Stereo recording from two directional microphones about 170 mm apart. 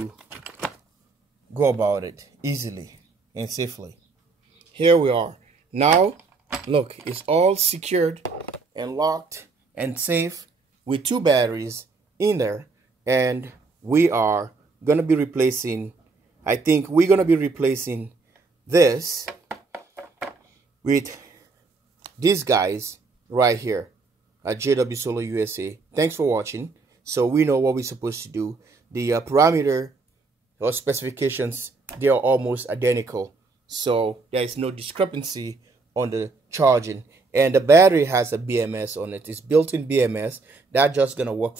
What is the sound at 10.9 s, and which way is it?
Speech, 30° right (ahead or behind).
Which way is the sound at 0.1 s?
Centre (ahead or behind).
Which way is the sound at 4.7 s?
30° right (ahead or behind).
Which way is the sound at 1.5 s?
15° right (ahead or behind).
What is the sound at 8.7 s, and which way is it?
Speech, 25° right (ahead or behind).